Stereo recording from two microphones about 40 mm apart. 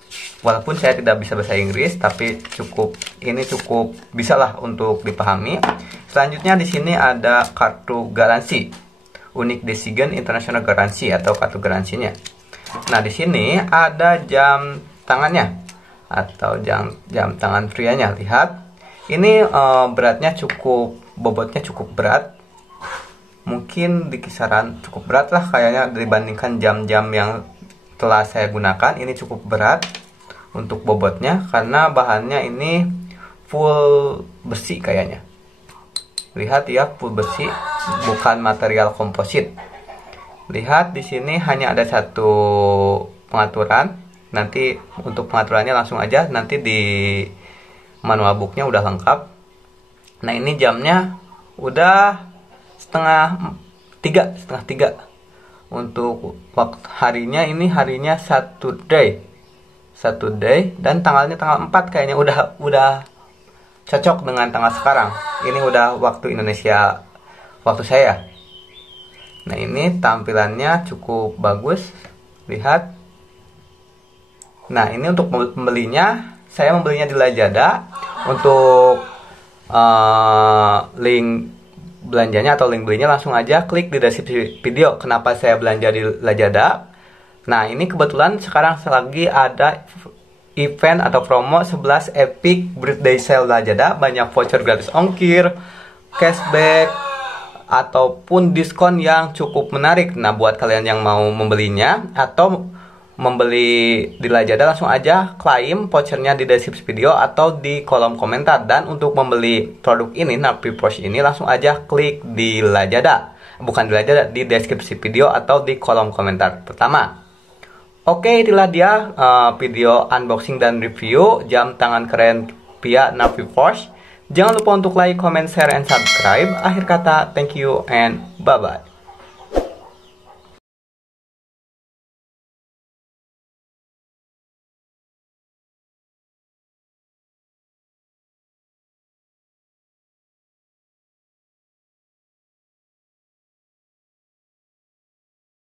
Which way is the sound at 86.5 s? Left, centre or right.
Centre.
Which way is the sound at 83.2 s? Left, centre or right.
Right.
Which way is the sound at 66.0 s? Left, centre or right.
Right.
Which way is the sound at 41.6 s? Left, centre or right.
Right.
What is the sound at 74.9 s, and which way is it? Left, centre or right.
Speech, right.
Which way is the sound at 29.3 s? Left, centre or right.
Centre.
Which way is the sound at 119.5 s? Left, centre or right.
Centre.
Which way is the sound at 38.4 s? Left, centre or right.
Right.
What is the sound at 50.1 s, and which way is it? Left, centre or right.
Speech, right.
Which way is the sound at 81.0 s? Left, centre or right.
Right.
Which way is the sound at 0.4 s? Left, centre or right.
Right.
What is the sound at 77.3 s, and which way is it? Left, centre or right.
Speech, right.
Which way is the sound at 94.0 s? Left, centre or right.
Right.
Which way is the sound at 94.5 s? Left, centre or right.
Centre.